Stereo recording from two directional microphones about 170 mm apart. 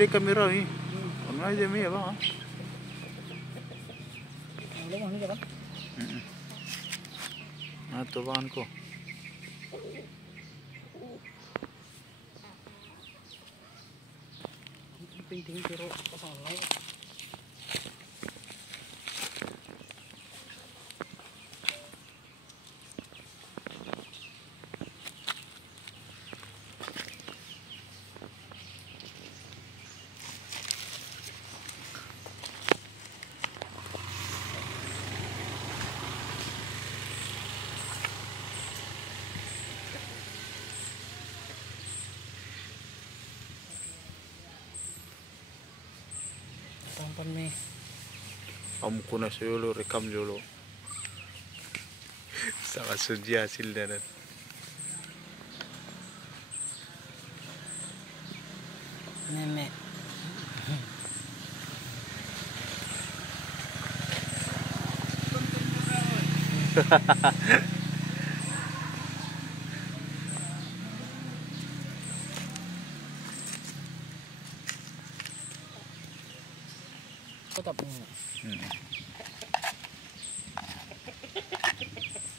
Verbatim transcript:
kamera ni. Ano aja mi apa? Nah tu bahan ko. Penting pero pasangan. Nih om kuna dulu rekam dulu sangat suji hasilnya dan nenek tetap. Hmm.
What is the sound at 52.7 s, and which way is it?
Speech, 20° right (ahead or behind).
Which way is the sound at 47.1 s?
60° left (ahead or behind).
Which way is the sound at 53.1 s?
Centre (ahead or behind).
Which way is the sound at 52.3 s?
5° left (ahead or behind).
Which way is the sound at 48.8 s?
5° right (ahead or behind).